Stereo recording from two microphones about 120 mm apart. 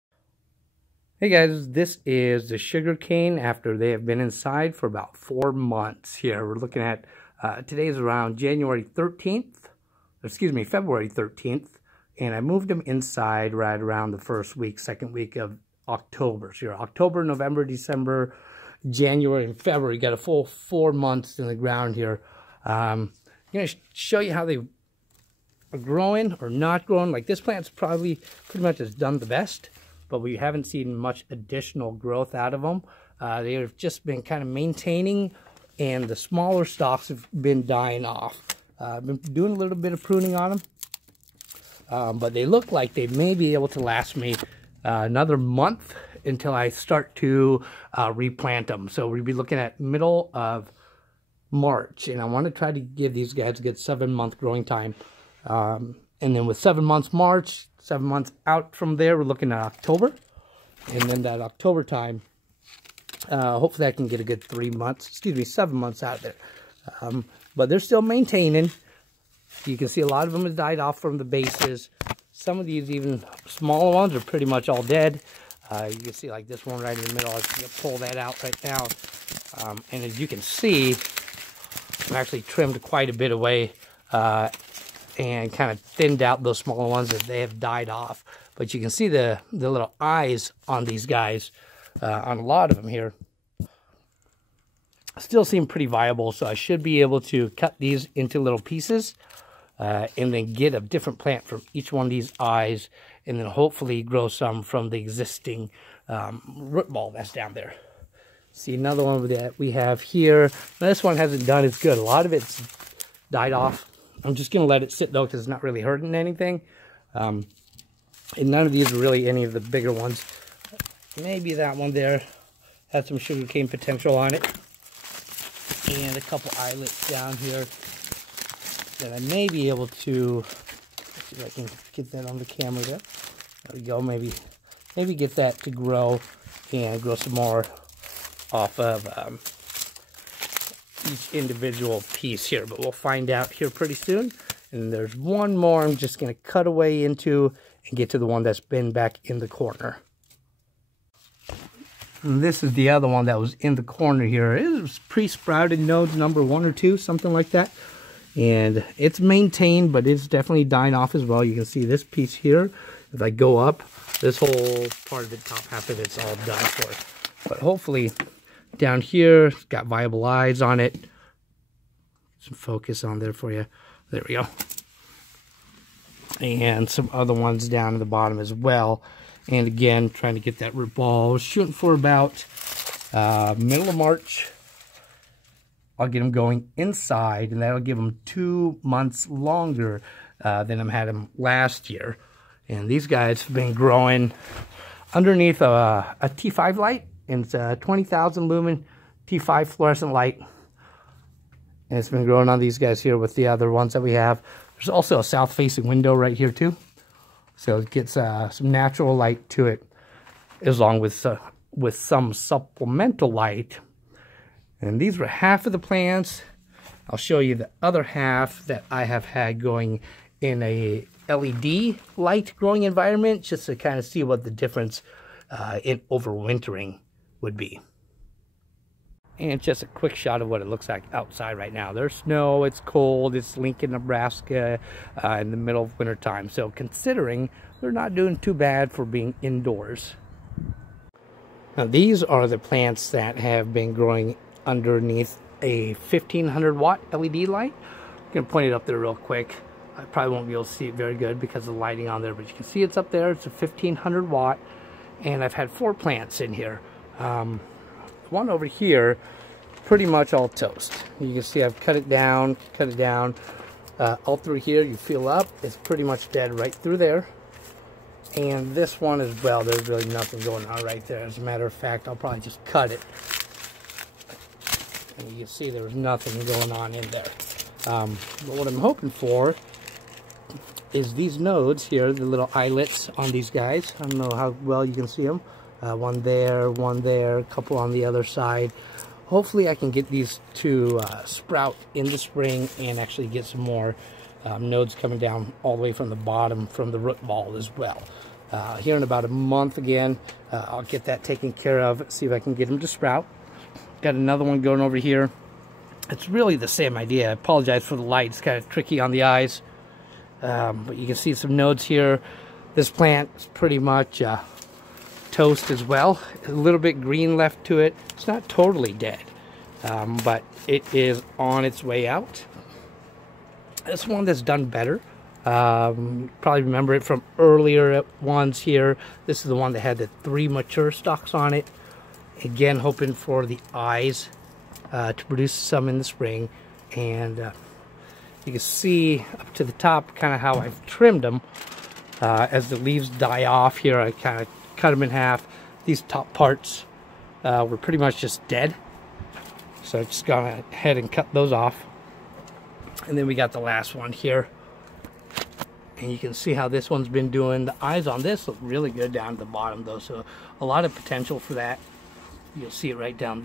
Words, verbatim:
Hey guys, this is the sugarcane after they have been inside for about four months here. We're looking at, uh, today's around January thirteenth, excuse me, February thirteenth, and I moved them inside right around the first week, second week of October. So you're October, November, December, January, and February. You got a full four months in the ground here. Um, I'm going to show you how they are growing or not growing. Like this plant's probably pretty much has done the best, but we haven't seen much additional growth out of them. Uh, they have just been kind of maintaining, and the smaller stalks have been dying off. Uh, I've been doing a little bit of pruning on them, um, but they look like they may be able to last me uh, another month until I start to uh, replant them. So we'll be looking at middle of March, and I want to try to give these guys a good seven month growing time. Um, and then with seven months March, seven months out from there, we're looking at October. And then that October time, uh, hopefully I can get a good three months, excuse me, seven months out of there. Um, but they're still maintaining. You can see a lot of them have died off from the bases. Some of these even smaller ones are pretty much all dead. Uh, you can see like this one right in the middle. I'm going to pull that out right now. Um, and as you can see, I've actually trimmed quite a bit away uh, and kind of thinned out those smaller ones that they have died off. But you can see the, the little eyes on these guys, uh, on a lot of them here. Still seem pretty viable, so I should be able to cut these into little pieces uh, and then get a different plant from each one of these eyes, and then hopefully grow some from the existing um, root ball that's down there. See another one that we have here. Now, this one hasn't done as good. A lot of it's died off. I'm just going to let it sit though, because it's not really hurting anything. Um, and none of these are really any of the bigger ones. Maybe that one there has some sugarcane potential on it. And a couple eyelets down here that I may be able to, let's see if I can get that on the camera there. There we go. Maybe, maybe get that to grow and grow some more off of um, each individual piece here, but we'll find out here pretty soon. And there's one more I'm just going to cut away into and get to the one that's been back in the corner. And this is the other one that was in the corner here. It was pre-sprouted nodes number one or two, something like that. And it's maintained, but it's definitely dying off as well. You can see this piece here. If I go up, this whole part of the top half of it's all done for. But hopefully down here, it's got viable eyes on it. Some focus on there for you. There we go. And some other ones down at the bottom as well. And again, trying to get that root ball. I was shooting for about uh, middle of March. I'll get them going inside, and that'll give them two months longer uh, than I had them last year. And these guys have been growing underneath a, a T five light, and it's a twenty thousand lumen T five fluorescent light. And it's been growing on these guys here with the other ones that we have. There's also a south-facing window right here too, so it gets uh, some natural light to it, along with uh, with some supplemental light. And these were half of the plants. I'll show you the other half that I have had going in a L E D light growing environment, just to kind of see what the difference uh, in overwintering would be. And just a quick shot of what it looks like outside right now. There's snow, it's cold, it's Lincoln, Nebraska uh, in the middle of winter time. So considering, they're not doing too bad for being indoors. Now these are the plants that have been growing underneath a fifteen hundred watt L E D light. I'm going to point it up there real quick. I probably won't be able to see it very good because of the lighting on there, but you can see it's up there. It's a fifteen hundred watt, and I've had four plants in here. Um, one over here, pretty much all toast. You can see I've cut it down, cut it down. Uh, all through here, you feel up, it's pretty much dead right through there. And this one as well, there's really nothing going on right there. As a matter of fact, I'll probably just cut it. And you can see there was nothing going on in there. Um, but what I'm hoping for is these nodes here, the little eyelets on these guys. I don't know how well you can see them. Uh, one there, one there, a couple on the other side. Hopefully I can get these to uh, sprout in the spring and actually get some more um, nodes coming down all the way from the bottom from the root ball as well. Uh, here in about a month again, uh, I'll get that taken care of, see if I can get them to sprout. Got another one going over here. It's really the same idea. I apologize for the light, it's kind of tricky on the eyes. Um, but you can see some nodes here. This plant is pretty much uh, toast as well. A little bit green left to it. It's not totally dead, um, but it is on its way out. This one that's done better. Um, probably remember it from earlier ones here. This is the one that had the three mature stalks on it. Again, hoping for the eyes uh, to produce some in the spring. And uh, you can see up to the top kind of how I've trimmed them. Uh, as the leaves die off here, I kind of cut them in half. These top parts uh, were pretty much just dead. So I just gone ahead and cut those off. And then we got the last one here. And you can see how this one's been doing. The eyes on this look really good down at the bottom though. So a lot of potential for that. You'll see it right down there.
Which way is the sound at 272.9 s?
15° right (ahead or behind).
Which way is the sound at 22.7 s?
10° right (ahead or behind).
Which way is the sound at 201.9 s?
25° right (ahead or behind).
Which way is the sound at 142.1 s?
Centre (ahead or behind).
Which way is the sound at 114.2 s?
55° right (ahead or behind).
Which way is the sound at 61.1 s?
50° right (ahead or behind).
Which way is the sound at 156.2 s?
50° left (ahead or behind).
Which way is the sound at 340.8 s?
5° left (ahead or behind).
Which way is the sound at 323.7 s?
5° left (ahead or behind).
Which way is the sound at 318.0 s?
5° left (ahead or behind).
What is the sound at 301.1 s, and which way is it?
A man's voice, 25° right (ahead or behind).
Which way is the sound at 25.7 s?
5° right (ahead or behind).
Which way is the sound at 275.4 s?
40° right (ahead or behind).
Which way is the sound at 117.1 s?
55° right (ahead or behind).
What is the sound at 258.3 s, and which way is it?
Speech, 20° right (ahead or behind).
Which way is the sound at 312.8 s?
30° left (ahead or behind).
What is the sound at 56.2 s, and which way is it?
Speech, 50° right (ahead or behind).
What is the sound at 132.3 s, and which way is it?
Speech, 50° right (ahead or behind).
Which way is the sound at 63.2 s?
40° right (ahead or behind).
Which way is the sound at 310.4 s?
20° left (ahead or behind).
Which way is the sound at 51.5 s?
30° right (ahead or behind).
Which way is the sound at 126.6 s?
45° right (ahead or behind).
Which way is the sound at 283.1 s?
60° right (ahead or behind).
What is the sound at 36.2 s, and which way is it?
Speech, 10° right (ahead or behind).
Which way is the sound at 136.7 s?
45° right (ahead or behind).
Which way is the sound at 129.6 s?
55° right (ahead or behind).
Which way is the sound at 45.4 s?
10° right (ahead or behind).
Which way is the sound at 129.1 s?
70° right (ahead or behind).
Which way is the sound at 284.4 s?
25° right (ahead or behind).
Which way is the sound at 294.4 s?
55° right (ahead or behind).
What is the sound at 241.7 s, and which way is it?
Speech, 35° left (ahead or behind).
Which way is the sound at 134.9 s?
55° right (ahead or behind).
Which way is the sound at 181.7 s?
65° left (ahead or behind).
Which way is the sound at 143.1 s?
20° right (ahead or behind).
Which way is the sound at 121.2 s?
70° right (ahead or behind).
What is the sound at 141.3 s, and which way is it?
Speech, 10° right (ahead or behind).